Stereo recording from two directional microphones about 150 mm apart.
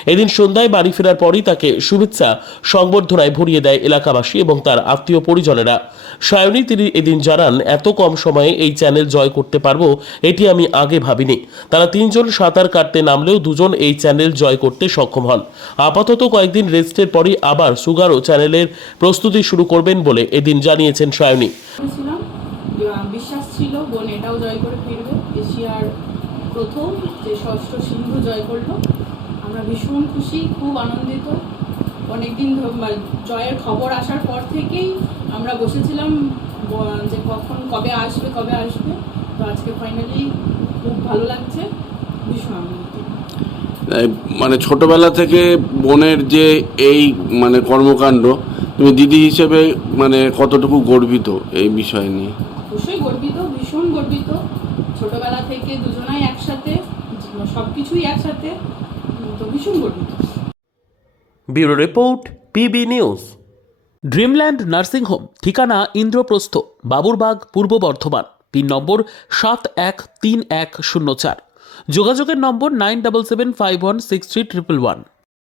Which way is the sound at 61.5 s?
15° left (ahead or behind).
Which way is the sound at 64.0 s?
30° left (ahead or behind).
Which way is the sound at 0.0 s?
45° left (ahead or behind).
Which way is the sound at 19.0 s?
40° left (ahead or behind).